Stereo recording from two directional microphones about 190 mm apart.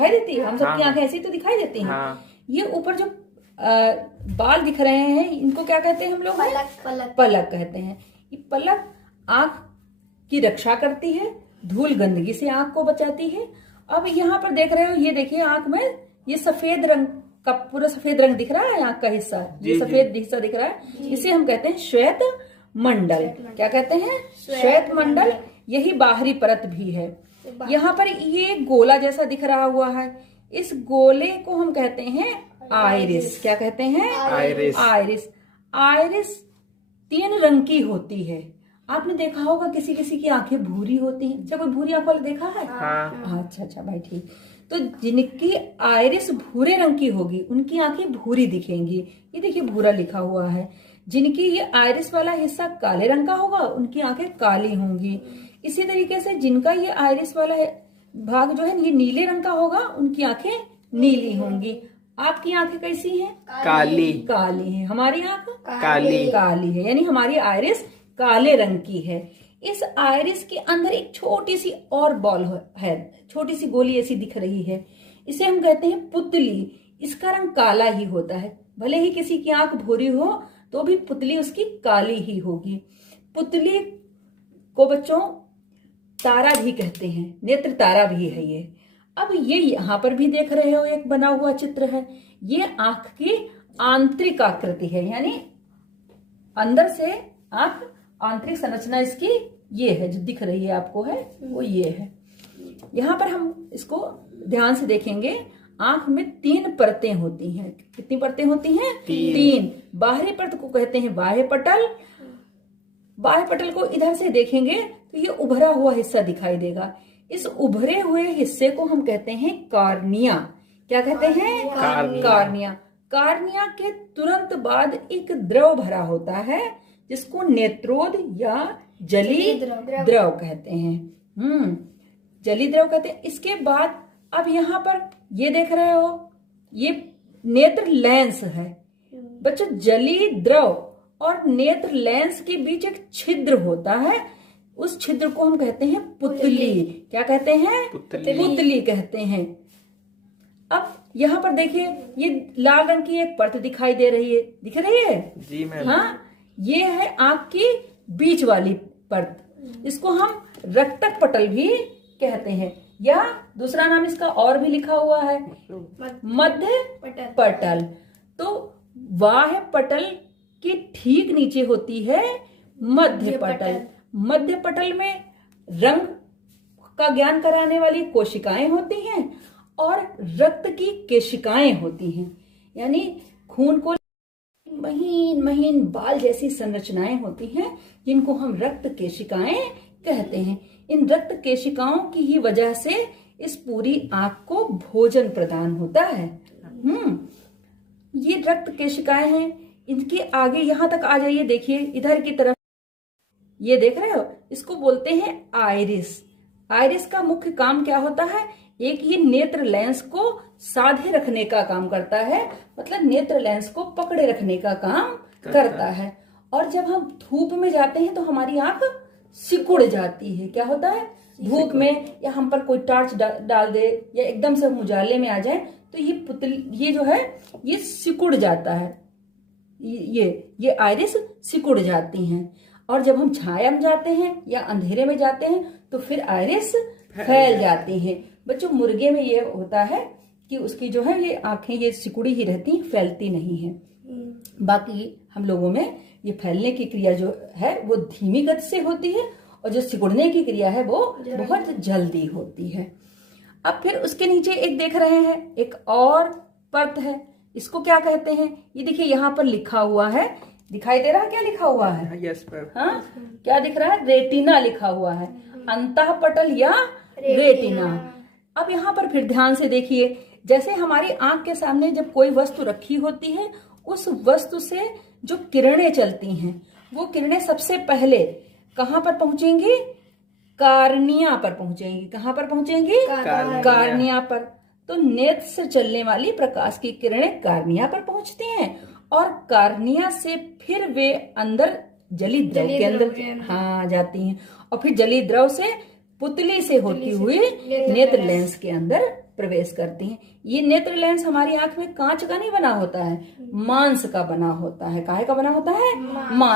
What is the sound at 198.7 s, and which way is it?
A woman's voice, 25° right (ahead or behind).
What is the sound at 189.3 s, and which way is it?
A woman's voice, 30° right (ahead or behind).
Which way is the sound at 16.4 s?
25° right (ahead or behind).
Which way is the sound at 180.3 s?
30° right (ahead or behind).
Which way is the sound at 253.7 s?
20° right (ahead or behind).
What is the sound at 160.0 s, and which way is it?
A woman's voice, 25° right (ahead or behind).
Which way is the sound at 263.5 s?
20° right (ahead or behind).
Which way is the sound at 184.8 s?
30° right (ahead or behind).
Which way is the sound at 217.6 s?
25° right (ahead or behind).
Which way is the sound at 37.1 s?
30° right (ahead or behind).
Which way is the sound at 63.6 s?
Centre (ahead or behind).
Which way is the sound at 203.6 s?
30° right (ahead or behind).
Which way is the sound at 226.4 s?
25° right (ahead or behind).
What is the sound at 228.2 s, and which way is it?
A woman's voice, 25° right (ahead or behind).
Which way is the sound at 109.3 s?
30° right (ahead or behind).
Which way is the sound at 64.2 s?
30° right (ahead or behind).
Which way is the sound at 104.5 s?
30° right (ahead or behind).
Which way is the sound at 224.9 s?
25° right (ahead or behind).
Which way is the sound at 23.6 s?
30° right (ahead or behind).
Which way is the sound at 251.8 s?
25° right (ahead or behind).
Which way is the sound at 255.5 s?
20° right (ahead or behind).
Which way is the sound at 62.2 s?
30° right (ahead or behind).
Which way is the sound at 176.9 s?
30° right (ahead or behind).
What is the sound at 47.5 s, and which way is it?
A woman's voice, 30° right (ahead or behind).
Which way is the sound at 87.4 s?
35° right (ahead or behind).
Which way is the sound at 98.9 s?
20° right (ahead or behind).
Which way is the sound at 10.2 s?
30° right (ahead or behind).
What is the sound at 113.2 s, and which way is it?
Speech, 30° right (ahead or behind).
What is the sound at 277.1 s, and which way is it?
A woman's voice, 25° right (ahead or behind).